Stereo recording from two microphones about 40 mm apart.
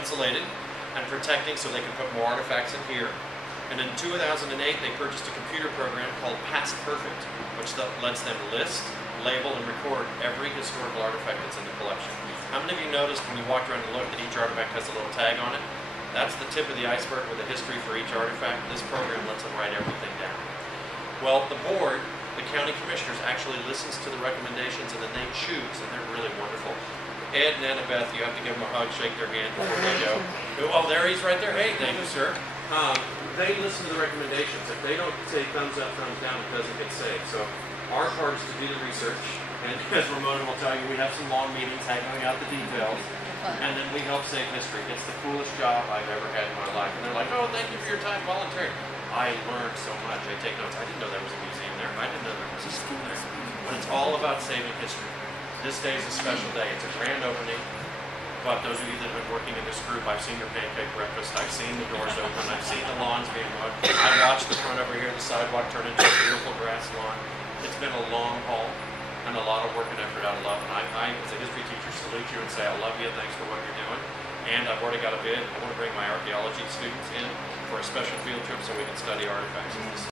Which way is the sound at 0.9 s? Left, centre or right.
Centre.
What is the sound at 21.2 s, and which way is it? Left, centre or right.
Speech, centre.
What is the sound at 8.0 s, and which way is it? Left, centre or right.
Speech, centre.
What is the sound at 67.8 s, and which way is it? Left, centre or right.
Speech, centre.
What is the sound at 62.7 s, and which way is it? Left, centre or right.
Speech, centre.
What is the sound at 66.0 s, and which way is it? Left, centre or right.
Speech, right.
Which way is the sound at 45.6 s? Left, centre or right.
Centre.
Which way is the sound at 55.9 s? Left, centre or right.
Centre.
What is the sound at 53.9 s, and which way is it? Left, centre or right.
Speech, centre.